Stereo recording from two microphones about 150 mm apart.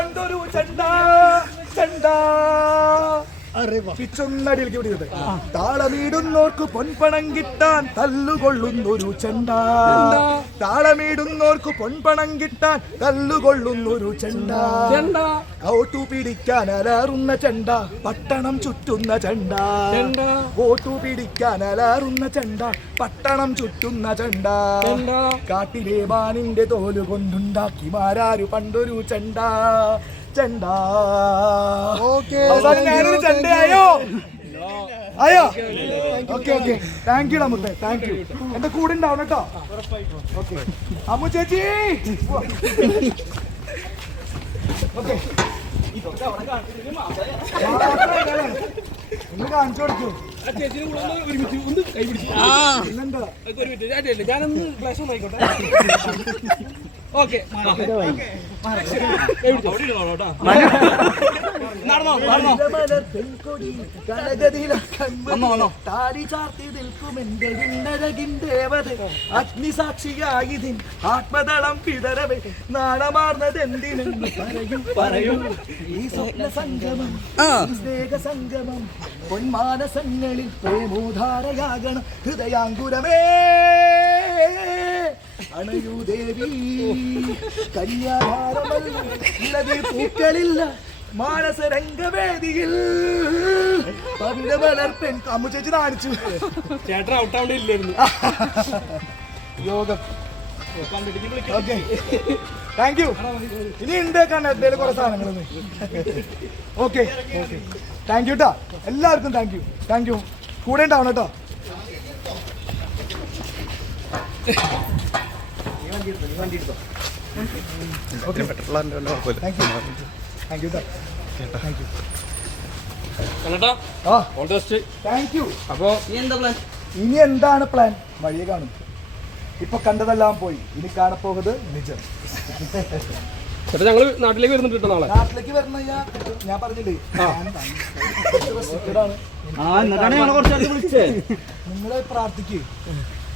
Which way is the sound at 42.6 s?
40° left (ahead or behind).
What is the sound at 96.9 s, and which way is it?
Speech, 70° left (ahead or behind).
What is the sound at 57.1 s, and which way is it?
Speech, 70° left (ahead or behind).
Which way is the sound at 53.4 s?
70° left (ahead or behind).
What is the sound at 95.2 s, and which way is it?
Speech, 25° left (ahead or behind).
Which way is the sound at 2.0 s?
10° left (ahead or behind).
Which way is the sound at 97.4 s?
55° left (ahead or behind).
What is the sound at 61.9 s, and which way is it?
Speech, 90° left.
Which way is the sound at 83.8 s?
25° left (ahead or behind).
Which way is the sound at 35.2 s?
Centre (ahead or behind).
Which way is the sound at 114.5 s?
65° left (ahead or behind).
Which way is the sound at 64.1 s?
5° left (ahead or behind).